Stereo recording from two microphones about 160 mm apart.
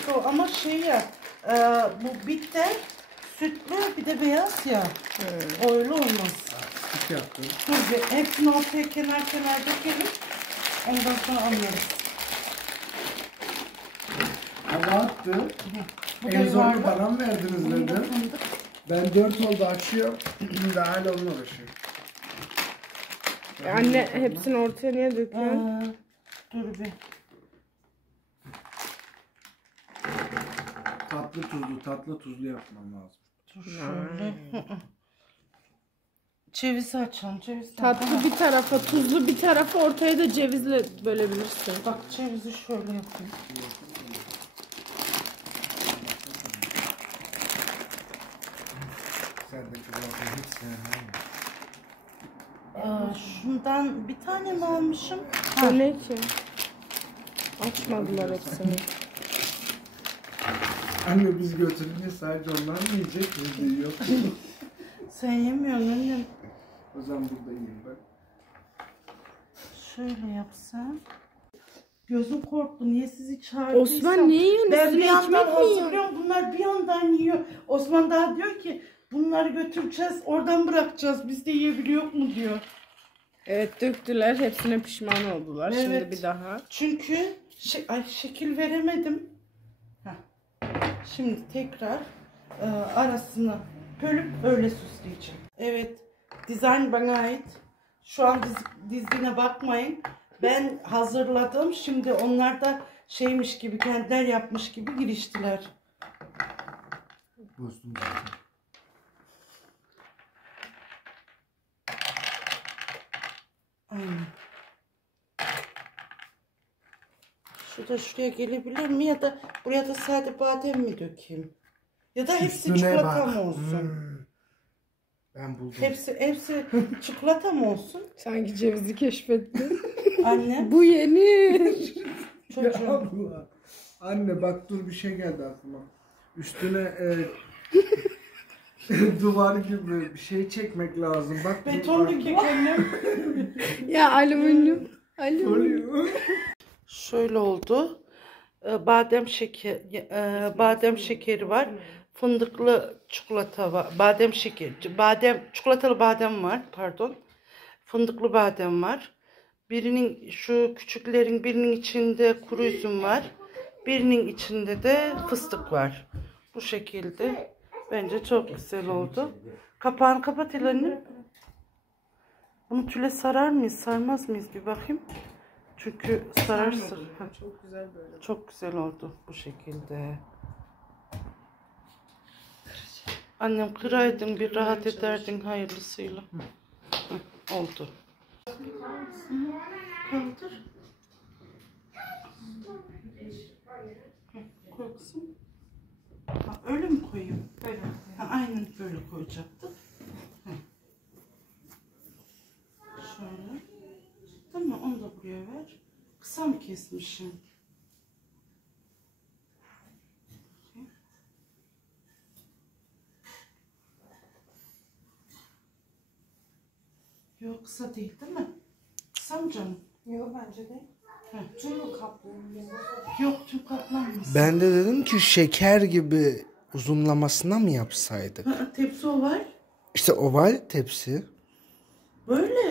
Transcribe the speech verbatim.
O, ama şey ya e, bu bitter sütlü bir de beyaz ya. Evet. Öyle olmaz. Süt yaptım. Dur bir hepsini ortaya kenar kenar dökelim. Ondan sonra alıyoruz. Ama attı. Hı. En zorunu bana mı verdiniz dedim. Ben dört oldu açıyor. Daha hala onunla uğraşıyor. E anne hepsini ortaya niye döküyorsun? Ee, dur bir. Tatlı tuzlu, tatlı tuzlu yapmam lazım. Dur şöyle. Cevizi açalım, ceviz. Tatlı bir tarafa, tuzlu bir tarafa, ortaya da cevizle bölebilirsin. Bak cevizi şöyle yapayım. Ee, şundan bir tane mi almışım? Ha. Ne ki? Açmadılar hepsini. Anne biz götürünce sadece onlar mı yiyecek? Biz yiyor. Sen yemiyorsun annem. O zaman burada yiyeyim bak. Şöyle yapsam. Gözüm korktu. Niye sizi çağırdıysam. Osman ne yiyorsun? Ben bir yandan hazırlıyorum. Bunlar bir yandan yiyor. Osman daha diyor ki bunları götüreceğiz. Oradan bırakacağız. Biz de yiyebiliyor mu diyor. Evet döktüler. Hepsine pişman oldular. Evet. Şimdi bir daha. Çünkü şey, ay, şekil veremedim. Heh. Şimdi tekrar e, arasını bölüp öyle süsleyeceğim. Evet. Dizayn bana ait. Şu an diz, dizdiğine bakmayın. Ben hazırladım. Şimdi onlar da şeymiş gibi, kendiler yapmış gibi giriştiler. Bozdum zaten. Aynen. Şu da şuraya gelebilir mi? Ya da buraya da sade badem mi dökeyim? Ya da hepsi üstüne çikolata bak. Mı olsun? Hmm. Ben buldum. Hepsi, hepsi çikolata mı olsun? Sanki cevizi keşfettin. Anne. Bu yenir. Çocuğum. Anne bak dur bir şey geldi aklıma. Üstüne e, duvar gibi bir şey çekmek lazım. Bak. Beton dökek annem. Ya alüminyum. Alüminyum. Şöyle oldu. Badem şeker, badem şekeri var. Fındıklı çikolata var. Badem şekeri, badem çikolatalı badem var, pardon. Fındıklı badem var. Birinin şu küçüklerin birinin içinde kuru üzüm var. Birinin içinde de fıstık var. Bu şekilde. Bence çok güzel oldu. Kapağını kapat elini. Bunu tüle sarar mıyız? Sarmaz mıyız? Bir bakayım. Çünkü sararsın. Çok güzel böyle. Çok güzel oldu bu şekilde. Annem kıraydın bir rahat ederdin hayırlısıyla. Hı. Hı, oldu. Kaldır. Koy kızım. Ha, öyle mi koyayım? Evet. Ha, aynen böyle koyacaktım. Hı. Şöyle. Tamam onu da buraya ver. Kısa mı kesmişim? Yok kısa değil değil mi? Kısa mı canım? Yok bence de. Tüm mü kaplıyor? Yok tüm kaplanmaz. Ben de dedim ki şeker gibi uzunlamasına mı yapsaydık? Ha, tepsi oval. İşte oval tepsi. Böyle.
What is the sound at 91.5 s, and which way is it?
Speech, 20° right (ahead or behind).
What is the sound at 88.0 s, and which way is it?
Speech, 10° right (ahead or behind).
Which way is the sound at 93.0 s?
30° right (ahead or behind).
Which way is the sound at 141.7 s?
35° right (ahead or behind).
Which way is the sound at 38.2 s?
30° right (ahead or behind).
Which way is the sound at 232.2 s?
10° left (ahead or behind).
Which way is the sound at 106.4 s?
10° left (ahead or behind).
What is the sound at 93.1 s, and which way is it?
A woman's voice, 30° right (ahead or behind).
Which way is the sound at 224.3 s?
20° left (ahead or behind).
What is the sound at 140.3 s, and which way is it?
Speech, 30° left (ahead or behind).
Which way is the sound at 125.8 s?
55° right (ahead or behind).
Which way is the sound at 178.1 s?
5° left (ahead or behind).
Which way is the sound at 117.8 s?
30° right (ahead or behind).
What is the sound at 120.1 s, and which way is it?
Speech, 45° right (ahead or behind).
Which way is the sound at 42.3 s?
15° right (ahead or behind).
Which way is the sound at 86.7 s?
25° right (ahead or behind).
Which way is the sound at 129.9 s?
20° left (ahead or behind).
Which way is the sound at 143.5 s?
10° left (ahead or behind).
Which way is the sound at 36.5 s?
Centre (ahead or behind).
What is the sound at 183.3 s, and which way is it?
A woman's voice, 5° left (ahead or behind).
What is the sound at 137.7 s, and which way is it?
Laughter, 25° left (ahead or behind).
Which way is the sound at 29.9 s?
5° right (ahead or behind).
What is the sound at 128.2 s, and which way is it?
A woman's voice, centre (ahead or behind).